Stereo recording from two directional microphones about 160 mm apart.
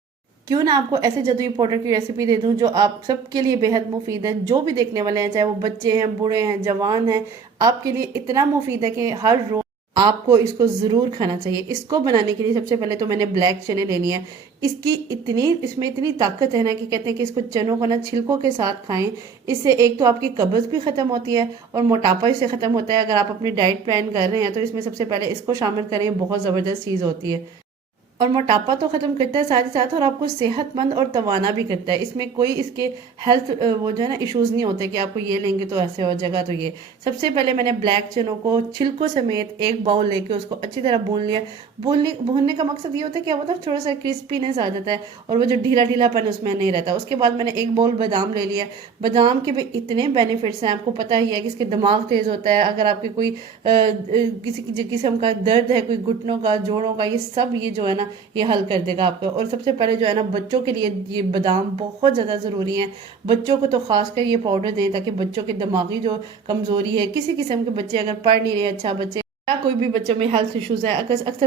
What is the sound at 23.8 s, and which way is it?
A woman's voice, 25° right (ahead or behind).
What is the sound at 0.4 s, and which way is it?
A woman's voice, 25° right (ahead or behind).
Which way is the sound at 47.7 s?
25° right (ahead or behind).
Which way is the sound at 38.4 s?
20° right (ahead or behind).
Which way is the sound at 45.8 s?
30° right (ahead or behind).